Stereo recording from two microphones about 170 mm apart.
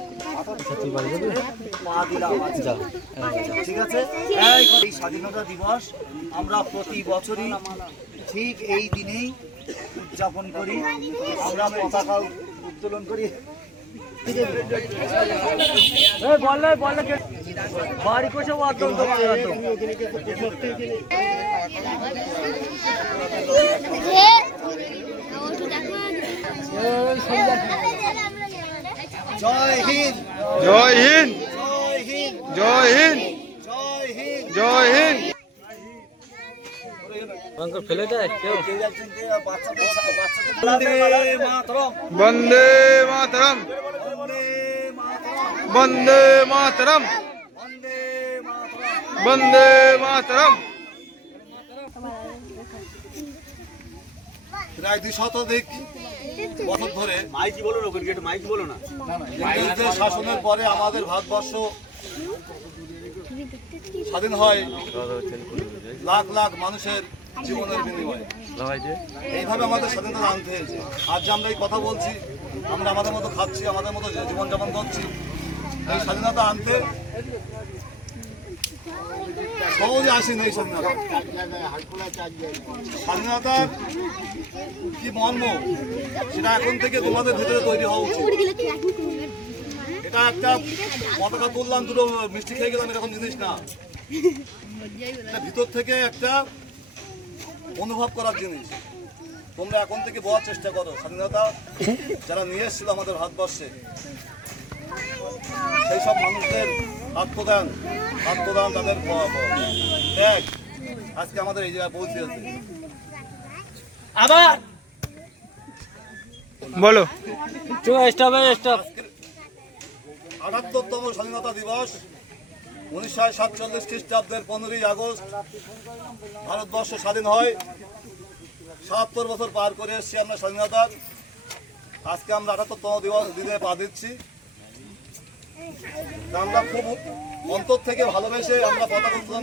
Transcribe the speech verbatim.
ঠিক আছে, এই স্বাধীনতা দিবস আমরা প্রতি বছরই ঠিক এই দিনেই উদযাপন করি। আমরা পতাকা উত্তোলন করি। বাড়ি কোষে জয় হিন্দ, জয় হিন্দ, জয় হিন্দ, জয় হিন্দ, জয় হিন্দ, জয় হিন্দ। ফেলে দেয় কেউ বন্দে মাতরম, বন্দে মাতরম, বন্দে মাতরম। প্রায় দুই শতাধিক বছর ধরে মাইকি বলো না, মাইকি বলো না, ইংরেজদের শাসনের পরে আমাদের ভারতবর্ষ স্বাধীন হয় লাখ লাখ মানুষের জীবনের বিনিময়ে। এইভাবে আমাদের স্বাধীনতা আনতে হয়েছে। আজ যে আমরা এই কথা বলছি, আমরা আমাদের মতো খাচ্ছি, আমাদের মতো জীবনযাপন করছি, এই স্বাধীনতা আনতে সহজে আসেনি। এই স্বাধীনতা স্বাধীনতার কি মর্ম সেটা এখন থেকে তোমাদের ভিতরে তৈরি হওয়া উচিত। এটা একটা পতাকা তুললাম, দুটো মিষ্টি খেয়ে গেলাম, এরকম জিনিস না। এটা ভিতর থেকে একটা অনুভব করার জিনিস। তোমরা এখন থেকে বলার চেষ্টা করো, স্বাধীনতা যারা নিয়ে এসেছিল আমাদের ভারতবর্ষে, সেই সব মানুষদের আত্মদান আত্মদান তাদের ত্যাগ আজকে আমাদের এই জায়গায় পৌঁছেছে। আবার বলো, আটাত্তরতম স্বাধীনতা দিবস উনিশশো সাতচল্লিশ খ্রিস্টাব্দের পনেরোই আগস্ট ভারতবর্ষ স্বাধীন হয়। সাতাত্তর বছর পার করে এসেছি আমরা স্বাধীনতার। আজকে আমরা আটাত্তরতম দিবস দিনে পা দিচ্ছি। আমরা খুব অন্তর থেকে ভালোবেসে আমরা পতাকা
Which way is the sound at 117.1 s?
70° left (ahead or behind).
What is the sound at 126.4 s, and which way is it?
Speech, 45° left (ahead or behind).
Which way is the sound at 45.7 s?
Centre (ahead or behind).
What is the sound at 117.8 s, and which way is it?
A man's voice, 35° left (ahead or behind).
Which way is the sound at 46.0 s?
Centre (ahead or behind).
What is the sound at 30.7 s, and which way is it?
Speech, 5° left (ahead or behind).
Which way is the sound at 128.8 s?
40° left (ahead or behind).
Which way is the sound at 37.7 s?
35° left (ahead or behind).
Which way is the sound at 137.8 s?
45° left (ahead or behind).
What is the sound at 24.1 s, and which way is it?
Children playing, 30° left (ahead or behind).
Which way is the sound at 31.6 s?
45° left (ahead or behind).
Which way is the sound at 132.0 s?
45° left (ahead or behind).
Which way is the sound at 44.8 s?
45° left (ahead or behind).